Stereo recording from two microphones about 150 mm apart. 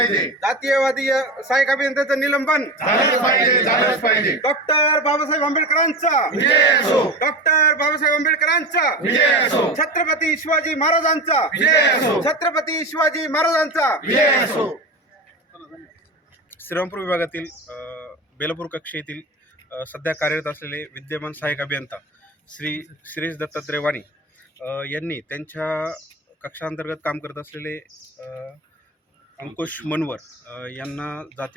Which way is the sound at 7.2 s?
85° left.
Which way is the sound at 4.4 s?
40° left (ahead or behind).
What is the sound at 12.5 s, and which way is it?
A man's voice, 20° left (ahead or behind).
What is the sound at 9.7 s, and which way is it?
A man's voice, 65° left (ahead or behind).